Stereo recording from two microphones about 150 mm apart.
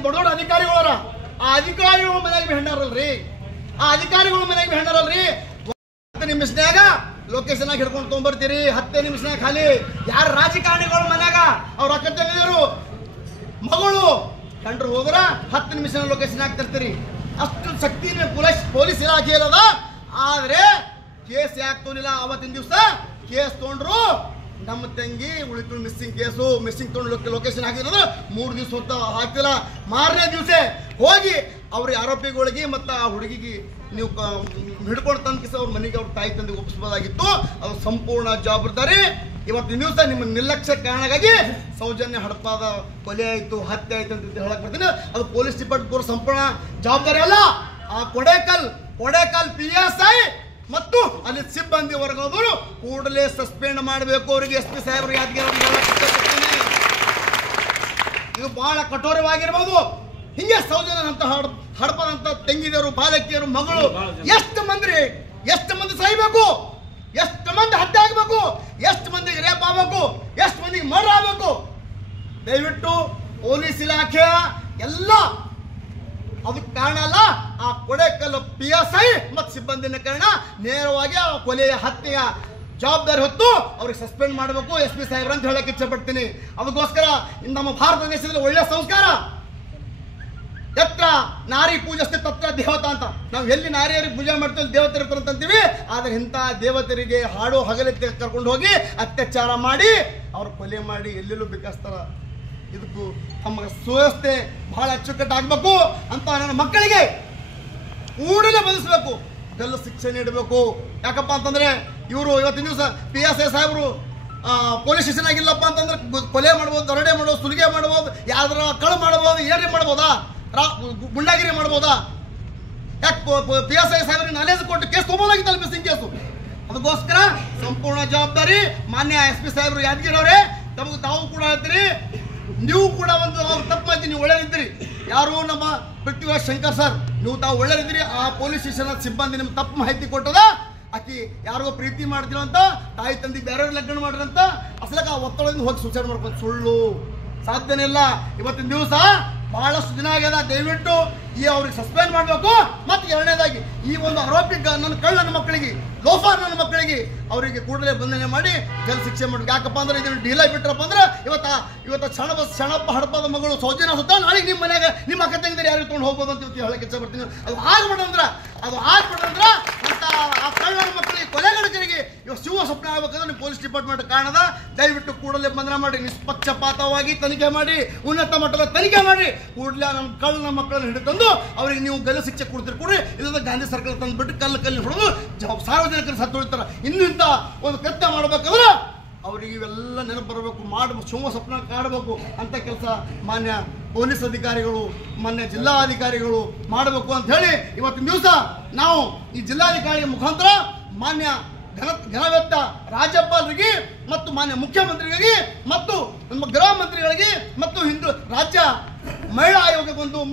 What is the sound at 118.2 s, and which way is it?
A man's voice, centre (ahead or behind).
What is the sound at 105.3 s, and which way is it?
Speech, 5° left (ahead or behind).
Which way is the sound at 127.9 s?
5° right (ahead or behind).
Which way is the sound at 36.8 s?
Centre (ahead or behind).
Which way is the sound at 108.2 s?
5° right (ahead or behind).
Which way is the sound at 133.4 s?
Centre (ahead or behind).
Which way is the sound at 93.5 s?
Centre (ahead or behind).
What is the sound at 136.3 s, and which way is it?
A man's voice, 5° right (ahead or behind).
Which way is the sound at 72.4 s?
5° left (ahead or behind).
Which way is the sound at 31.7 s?
Centre (ahead or behind).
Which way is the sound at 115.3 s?
20° left (ahead or behind).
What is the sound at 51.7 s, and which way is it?
A man's voice, centre (ahead or behind).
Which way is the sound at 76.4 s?
5° left (ahead or behind).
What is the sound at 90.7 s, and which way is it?
A man's voice, 5° left (ahead or behind).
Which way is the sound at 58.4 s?
Centre (ahead or behind).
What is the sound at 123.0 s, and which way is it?
A man's voice, centre (ahead or behind).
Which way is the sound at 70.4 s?
5° left (ahead or behind).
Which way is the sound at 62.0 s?
5° left (ahead or behind).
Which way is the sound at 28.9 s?
Centre (ahead or behind).